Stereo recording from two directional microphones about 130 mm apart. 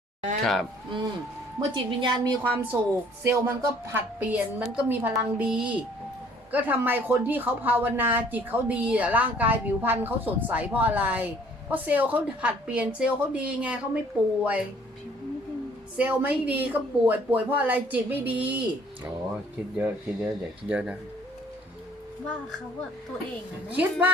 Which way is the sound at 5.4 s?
5° right (ahead or behind).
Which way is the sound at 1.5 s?
35° right (ahead or behind).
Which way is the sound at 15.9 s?
10° right (ahead or behind).